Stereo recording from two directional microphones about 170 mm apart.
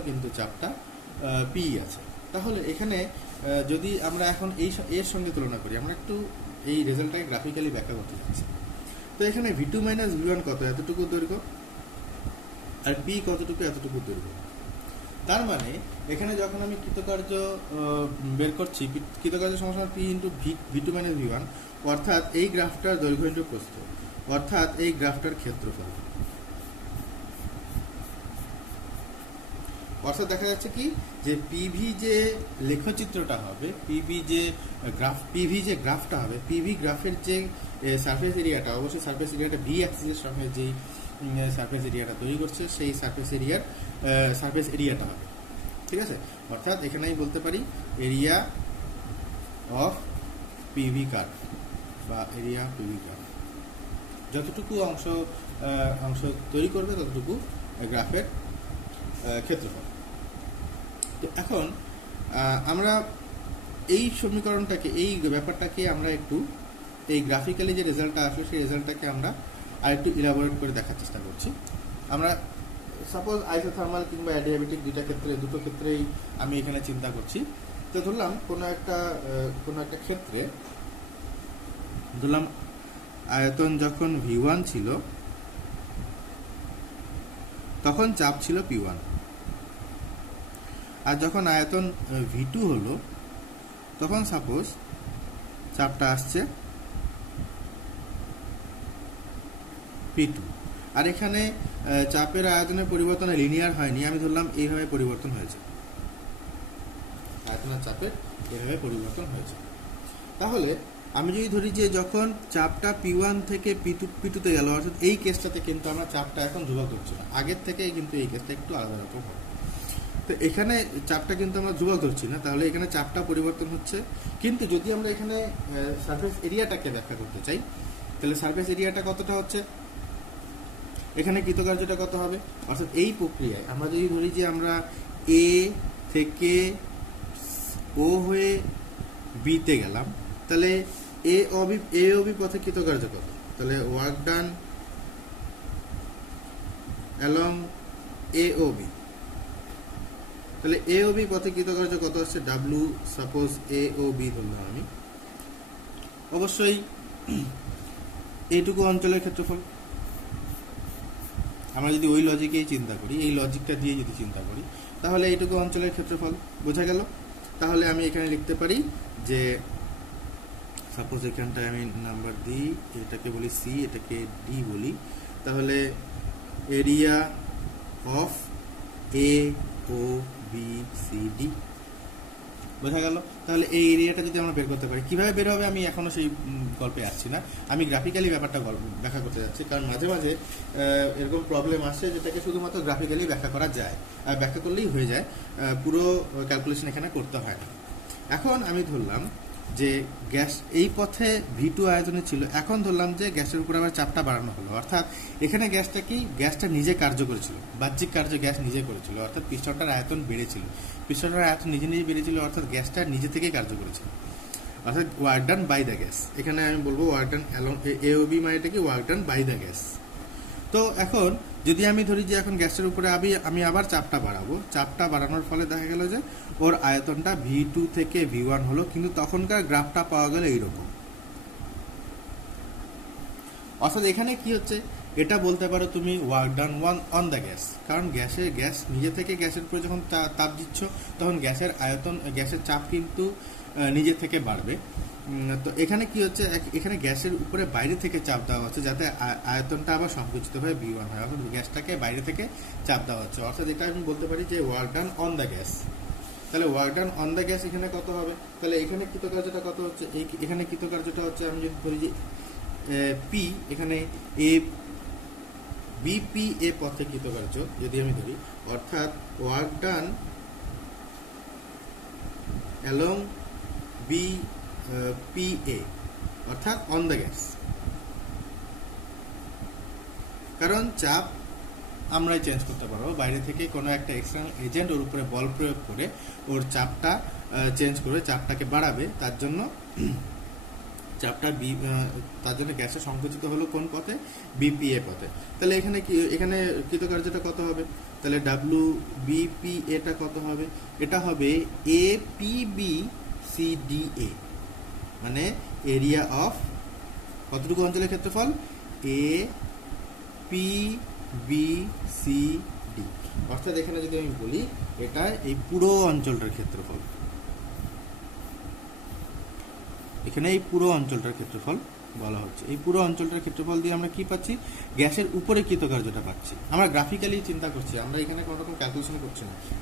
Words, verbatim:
কিন্তু চাপটা পি আছে। তাহলে এখানে যদি আমরা এখন এই এর সঙ্গে তুলনা করি, আমরা একটু এই রেজাল্টটাকে গ্রাফিক্যালি ব্যাখ্যা করতে যাচ্ছি। তো এখানে V two minus V one কত, এতটুকু দৈর্ঘ্য, আর পি কতটুকু, এতটুকু দৈর্ঘ্য। তার মানে এখানে যখন আমি কৃতকার্য বের করছি, কৃতকার্য সমান P into V V two minus V one, অর্থাৎ এই গ্রাফটার দৈর্ঘ্য ইন্টু প্রস্থ, অর্থাৎ এই গ্রাফটার ক্ষেত্রফল। অর্থাৎ দেখা যাচ্ছে কি যে পিভি যে লেখচিত্রটা হবে, পিভি যে গ্রাফ পিভি যে গ্রাফটা হবে, পিভি গ্রাফের যে সারফেস এরিয়াটা, অবশ্যই সারফেস এরিয়াটা ভি অ্যাক্সিসের সঙ্গে যেই সারফেস এরিয়াটা তৈরি করছে সেই সারফেস এরিয়ার সারফেস এরিয়াটা হবে। ঠিক আছে, অর্থাৎ এখানে আমি বলতে পারি এরিয়া অফ পিভি কার্ভ বা এরিয়া পিভি কার্ভ। যতটুকু অংশ অংশ তৈরি করবে ততটুকু গ্রাফের ক্ষেত্রফল। তো এখন আমরা এই সমীকরণটাকে, এই ব্যাপারটাকে আমরা একটু এই গ্রাফিক্যালি যে রেজাল্টটা আসবে সেই রেজাল্টটাকে আমরা আর একটু ইলাবোরেট করে দেখার চেষ্টা করছি। আমরা সাপোজ আইসোথার্মাল কিংবা অ্যাডিয়াবেটিক দুইটা ক্ষেত্রে দুটো ক্ষেত্রেই আমি এখানে চিন্তা করছি। তো ধরলাম কোনো একটা কোনো একটা ক্ষেত্রে ধরলাম আয়তন যখন ভি ওয়ান ছিল তখন চাপ ছিল পি ওয়ান, আর যখন আয়তন ভি টু হলো তখন সাপোজ চাপটা আসছে পি টু। আর এখানে চাপের আয়তনের পরিবর্তন লিনিয়ার হয়নি, আমি ধরলাম এইভাবে পরিবর্তন হয়েছে, আয়তনের চাপের এইভাবে পরিবর্তন হয়েছে। তাহলে আমি যদি ধরি যে যখন চাপটা পি ওয়ান থেকে পি টু পি টুতে গেল, অর্থাৎ এই কেসটাতে কিন্তু আমরা চাপটা এখন ধ্রুবক ধরছি না, আগের থেকে কিন্তু এই কেসটা একটু আলাদা রকম হবে। তো এখানে চাপটা কিন্তু আমরা ধ্রুবক ধরছি না, তাহলে এখানে চাপটা পরিবর্তন হচ্ছে। কিন্তু যদি আমরা এখানে সারফেস এরিয়াটাকে ব্যাখ্যা করতে চাই, তাহলে সারফেস এরিয়াটা কতটা হচ্ছে, এখানে কৃতকার্যটা কত হবে। অর্থাৎ এই প্রক্রিয়ায় আমরা যদি ধরি যে আমরা এ থেকে ও হয়ে বিতে গেলাম, তাহলে এ অবি এ অবি পথে কৃতকার্য কত, তাহলে ওয়ার্ক ডান অ্যালং এ ও বি, তাহলে এ ও বি পথে কৃতকার্য কত হচ্ছে ডাব্লিউ, সাপোজ এ ও বি ধরলাম আমি, অবশ্যই এইটুকু অঞ্চলের ক্ষেত্রফল। আমরা যদি ওই লজিকেই চিন্তা করি, এই লজিকটা দিয়ে যদি চিন্তা করি, তাহলে এইটুকু অঞ্চলের ক্ষেত্রফল বোঝা গেল। তাহলে আমি এখানে লিখতে পারি যে সাপোজ এখানটায় আমি নাম্বার দিই, এটাকে বলি সি, এটাকে ডি বলি, তাহলে area of A O B C D. বোঝা গেল? তাহলে এই এরিয়াটা যদি আমরা বের করতে পারি, কীভাবে বের হবে আমি এখনও সেই গল্পে আসছি না, আমি গ্রাফিক্যালি ব্যাপারটা ব্যাখ্যা করতে যাচ্ছি। কারণ মাঝে মাঝে এরকম প্রবলেম আসে যেটাকে শুধুমাত্র গ্রাফিক্যালি ব্যাখ্যা করা যায়, আর ব্যাখ্যা করলেই হয়ে যায়, পুরো ক্যালকুলেশন এখানে করতে হয় না। এখন আমি ধরলাম যে গ্যাস এই পথে ভি টু আয়তনে ছিল, এখন ধরলাম যে গ্যাসের উপর আবার চাপটা বাড়ানো হলো, অর্থাৎ এখানে গ্যাসটা কি গ্যাসটা নিজে কার্য করেছিল, বাহ্যিক কার্য গ্যাস নিজে করেছিল, অর্থাৎ পিস্টনটার আয়তন বেড়েছিল, পিস্টনটার আয়তন নিজে নিজে বেড়েছিল, অর্থাৎ গ্যাসটা নিজে থেকেই কার্য করেছিল, অর্থাৎ work done by the gas. এখানে আমি বলবো ওয়ার্ক ডান অ্যালং এ ও বি মানেটা কি work done by the gas. তো এখন যদি আমি ধরি যে এখন গ্যাসের উপরে আমি আমি আবার চাপটা বাড়াবো, চাপটা বাড়ানোর ফলে দেখা গেল যে ওর আয়তনটা ভি টু থেকে ভি ওয়ান হলো, কিন্তু তখনকার গ্রাফটা পাওয়া গেল এইরকম। অর্থাৎ এখানে কি হচ্ছে, এটা বলতে পারো তুমি work done one on the gas, কারণ গ্যাসের গ্যাস নিজে থেকে গ্যাসের উপরে যখন তাপ দিচ্ছ তখন গ্যাসের আয়তন গ্যাসের চাপ কিন্তু নিজে থেকে বাড়বে। তো এখানে কি হচ্ছে, এখানে গ্যাসের উপরে বাইরে থেকে চাপ দেওয়া হচ্ছে যাতে আয়তনটা আবার সংকুচিত হয়ে ভি ওয়ান হয়, অর্থাৎ গ্যাসটাকে বাইরে থেকে চাপ দেওয়া হচ্ছে, অর্থাৎ এটা আমি বলতে পারি যে work done on the gas. তাহলে work done on the gas এখানে কত হবে, তাহলে এখানে কৃতকার্যটা কত হচ্ছে, এই এখানে কৃতকার্যটা হচ্ছে আমি যদি ধরি যে পি, এখানে এ বিপি এ পথে কৃতকার্য যদি আমি ধরি, অর্থাৎ work done along B P A অর্থাৎ অন দ্য গ্যাস, কারণ চাপ আমরাই চেঞ্জ করতে পারবো, বাইরে থেকে কোনো একটা এক্সটার্নাল এজেন্ট ওর উপরে বল প্রয়োগ করে ওর চাপটা চেঞ্জ করে চাপটাকে বাড়াবে, তার জন্য চাপটা বি তার জন্য গ্যাসে সংকুচিত হলো কোন পথে, বিপিএ পথে। তাহলে এখানে কি এখানে কৃতকার্যটা কত হবে, তাহলে ডাব্লিউ বিপি এটা কত হবে, এটা হবে A P B C D A, মানে এরিয়া অফ কতটুকু অঞ্চলের ক্ষেত্রফল, A P B C D, অর্থাৎ এখানে যদি আমি বলি এটা এই পুরো অঞ্চলটার ক্ষেত্রফল, এখানে এই পুরো অঞ্চলটার ক্ষেত্রফল বলা হচ্ছে। এই পুরো অঞ্চলটার ক্ষেত্রফল দিয়ে আমরা কি পাচ্ছি, গ্যাসের উপরে কৃতকার্যটা পাচ্ছি। আমরা গ্রাফিক্যালি চিন্তা করছি, আমরা এখানে কোনো রকম ক্যালকুলেশন করছি না,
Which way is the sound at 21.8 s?
55° right (ahead or behind).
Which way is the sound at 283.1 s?
45° right (ahead or behind).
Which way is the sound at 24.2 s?
60° right (ahead or behind).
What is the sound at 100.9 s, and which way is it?
Speech, 55° right (ahead or behind).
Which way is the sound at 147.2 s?
60° right (ahead or behind).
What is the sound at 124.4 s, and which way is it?
Speech, 40° right (ahead or behind).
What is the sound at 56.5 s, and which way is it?
A woman's voice, 45° right (ahead or behind).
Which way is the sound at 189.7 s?
50° right (ahead or behind).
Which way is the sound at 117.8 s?
55° right (ahead or behind).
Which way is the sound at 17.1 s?
40° right (ahead or behind).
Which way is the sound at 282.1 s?
45° right (ahead or behind).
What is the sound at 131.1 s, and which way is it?
Speech, 50° right (ahead or behind).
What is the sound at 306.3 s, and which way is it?
Vehicle, 55° right (ahead or behind).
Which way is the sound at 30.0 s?
40° right (ahead or behind).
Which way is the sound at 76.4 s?
40° right (ahead or behind).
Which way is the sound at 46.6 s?
50° right (ahead or behind).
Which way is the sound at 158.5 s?
50° right (ahead or behind).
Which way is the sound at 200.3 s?
60° right (ahead or behind).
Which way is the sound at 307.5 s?
55° right (ahead or behind).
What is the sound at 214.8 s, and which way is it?
A man's voice, 60° right (ahead or behind).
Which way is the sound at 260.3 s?
50° right (ahead or behind).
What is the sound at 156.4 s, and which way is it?
A man's voice, 50° right (ahead or behind).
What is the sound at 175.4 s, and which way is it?
A man's voice, 60° right (ahead or behind).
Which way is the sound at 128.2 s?
50° right (ahead or behind).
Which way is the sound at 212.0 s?
50° right (ahead or behind).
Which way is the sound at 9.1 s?
50° right (ahead or behind).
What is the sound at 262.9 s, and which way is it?
Speech, 50° right (ahead or behind).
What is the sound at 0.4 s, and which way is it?
Speech, 45° right (ahead or behind).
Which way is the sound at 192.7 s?
20° right (ahead or behind).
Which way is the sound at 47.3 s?
45° right (ahead or behind).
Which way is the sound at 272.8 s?
65° right (ahead or behind).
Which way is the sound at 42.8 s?
50° right (ahead or behind).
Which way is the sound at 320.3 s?
45° right (ahead or behind).